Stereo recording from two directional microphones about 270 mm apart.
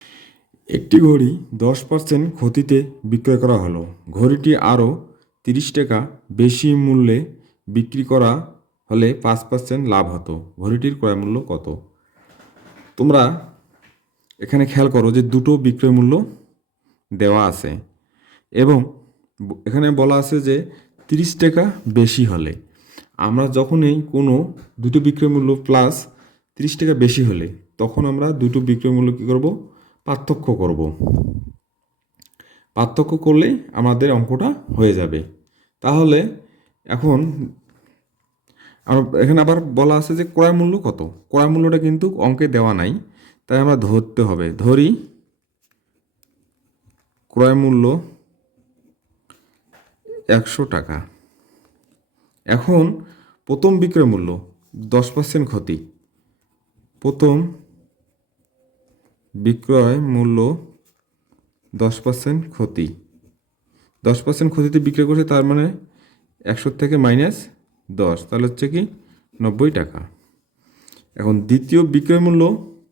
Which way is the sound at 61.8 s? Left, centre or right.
Right.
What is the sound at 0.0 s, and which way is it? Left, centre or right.
Speech, right.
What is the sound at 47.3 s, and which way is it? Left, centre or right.
A man's voice, right.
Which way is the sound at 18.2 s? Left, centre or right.
Right.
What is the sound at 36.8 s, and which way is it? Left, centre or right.
Speech, right.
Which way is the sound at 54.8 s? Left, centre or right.
Right.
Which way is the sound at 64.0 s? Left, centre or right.
Right.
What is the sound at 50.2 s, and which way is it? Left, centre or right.
A man's voice, right.